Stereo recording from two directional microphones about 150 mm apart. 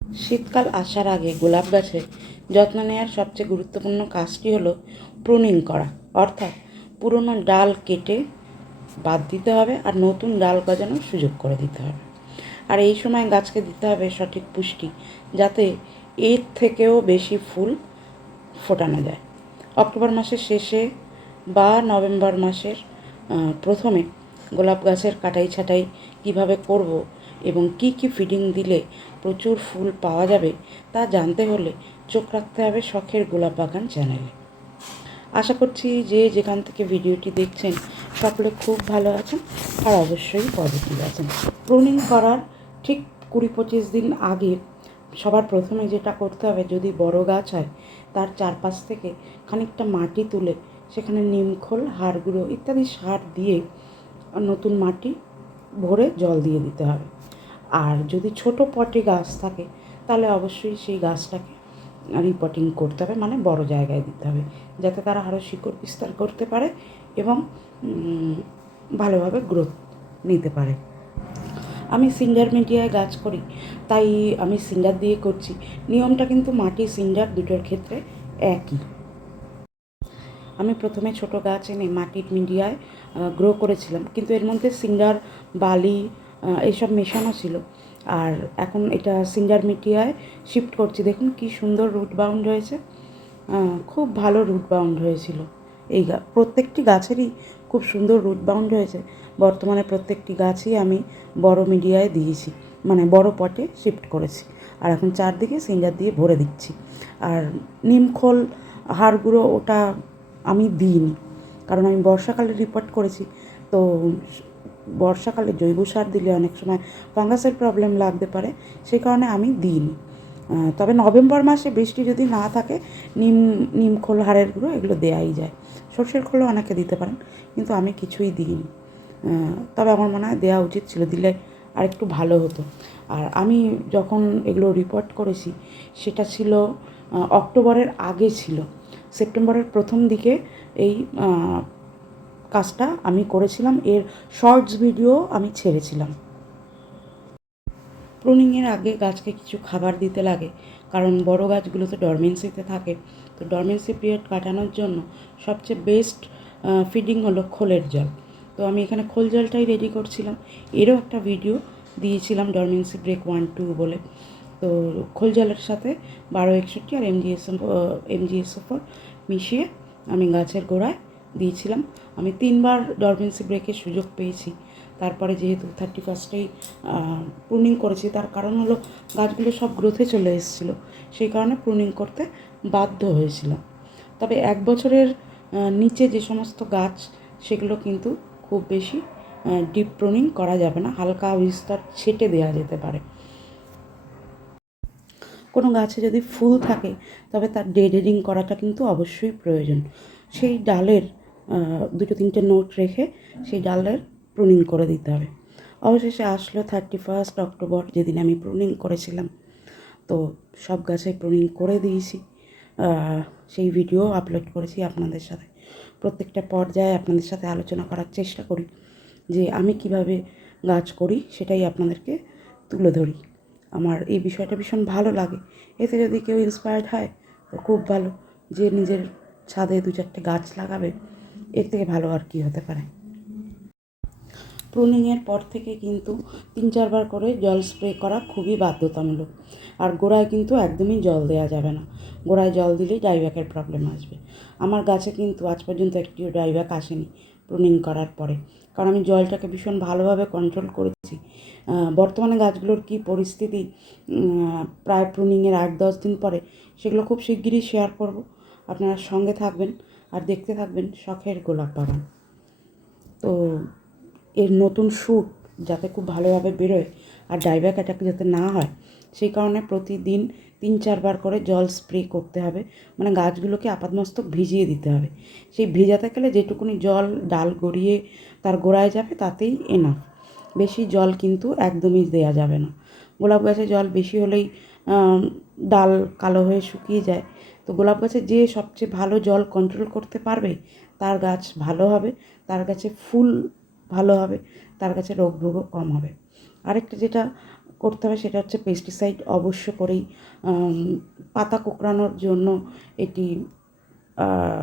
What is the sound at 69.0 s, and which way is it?
Speech, 35° right (ahead or behind).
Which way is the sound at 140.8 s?
30° right (ahead or behind).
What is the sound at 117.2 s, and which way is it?
A woman's voice, 25° right (ahead or behind).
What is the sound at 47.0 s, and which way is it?
Speech, 35° right (ahead or behind).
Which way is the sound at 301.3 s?
25° right (ahead or behind).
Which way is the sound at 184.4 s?
30° right (ahead or behind).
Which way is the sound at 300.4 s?
30° right (ahead or behind).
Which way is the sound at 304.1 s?
30° right (ahead or behind).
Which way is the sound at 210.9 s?
25° right (ahead or behind).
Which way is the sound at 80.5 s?
30° right (ahead or behind).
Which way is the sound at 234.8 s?
40° right (ahead or behind).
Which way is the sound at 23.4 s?
35° right (ahead or behind).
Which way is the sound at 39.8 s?
40° right (ahead or behind).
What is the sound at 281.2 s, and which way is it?
A woman's voice, 25° right (ahead or behind).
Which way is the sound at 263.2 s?
25° right (ahead or behind).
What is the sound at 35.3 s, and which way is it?
A woman's voice, 30° right (ahead or behind).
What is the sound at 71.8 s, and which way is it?
A woman's voice, 35° right (ahead or behind).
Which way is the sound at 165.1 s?
35° right (ahead or behind).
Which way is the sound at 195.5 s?
25° right (ahead or behind).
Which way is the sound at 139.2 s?
30° right (ahead or behind).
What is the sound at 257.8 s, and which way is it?
Speech, 30° right (ahead or behind).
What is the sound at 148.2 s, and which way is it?
Speech, 35° right (ahead or behind).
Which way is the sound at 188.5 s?
30° right (ahead or behind).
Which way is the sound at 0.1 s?
30° right (ahead or behind).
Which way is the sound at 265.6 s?
35° right (ahead or behind).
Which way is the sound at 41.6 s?
35° right (ahead or behind).